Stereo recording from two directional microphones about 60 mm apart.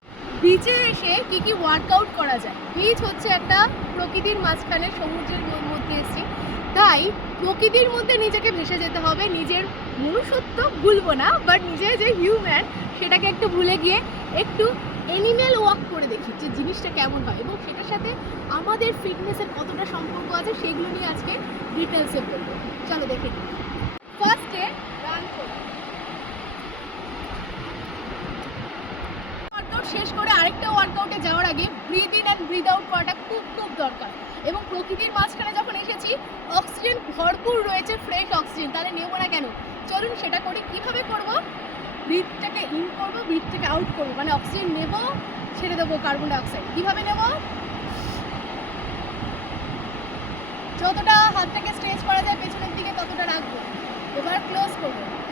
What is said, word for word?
বিচে এসে কি কি ওয়ার্কআউট করা যায়। বিচ হচ্ছে একটা প্রকৃতির মাঝখানে, সমুদ্রের মধ্যে এসেছি, তাই প্রকৃতির মধ্যে নিজেকে ভেসে যেতে হবে। নিজের মনুষ্যত্ব ভুলবো না, বাট নিজের যে হিউম্যান সেটাকে একটু ভুলে গিয়ে একটু অ্যানিম্যাল ওয়াক করে দেখি যে জিনিসটা কেমন হয়, এবং সেটার সাথে আমাদের ফিটনেসের কতটা সম্পর্ক আছে সেগুলো নিয়ে আজকে ডিটেলসে বলবো। চলো দেখে নিই। ফার্স্টে রান করি। ওয়ার্কআউট শেষ করে আরেকটা ওয়ার্কআউটে যাওয়ার আগে breathe in and breathe out করাটা খুব খুব দরকার। এবং প্রকৃতির মাঝখানে যখন এসেছি, অক্সিজেন ভরপুর রয়েছে, ফ্রেশ অক্সিজেন, তাহলে নেবো না কেন? চলুন সেটা করি। কীভাবে করবো? ব্রিথটাকে ইন করবো, ব্রিথটাকে আউট করবো, মানে অক্সিজেন নেবো, ছেড়ে দেবো কার্বন ডাইঅক্সাইড। কীভাবে নেবো? যতটা হাতটাকে স্ট্রেচ করা যায় পেছনের দিকে ততটা রাখবো, এবার ক্লোজ করবো।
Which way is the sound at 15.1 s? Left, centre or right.
Left.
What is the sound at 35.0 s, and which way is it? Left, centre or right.
Speech, left.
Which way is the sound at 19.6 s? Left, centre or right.
Left.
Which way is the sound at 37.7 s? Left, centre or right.
Left.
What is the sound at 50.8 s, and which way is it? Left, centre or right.
A woman's voice, left.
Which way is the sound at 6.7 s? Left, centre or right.
Left.